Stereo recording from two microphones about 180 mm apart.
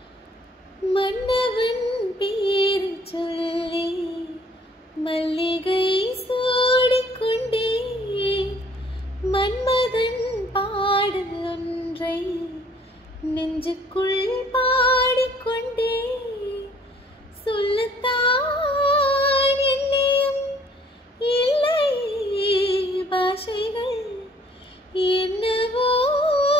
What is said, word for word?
மன்னவன் பேர் சொல்லி மல்லிகை சூடிக்கொண்டே மன்மதன் பாடல் ஒன்றை நெஞ்சுக்குள் பாடிக்கொண்டே சொல்லத்தான் என்னையும் இல்லை பாஷைகள் என்னவோ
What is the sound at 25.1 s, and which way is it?
Music, 30° left (ahead or behind).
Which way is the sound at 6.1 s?
30° left (ahead or behind).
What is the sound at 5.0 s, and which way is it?
Music, 30° left (ahead or behind).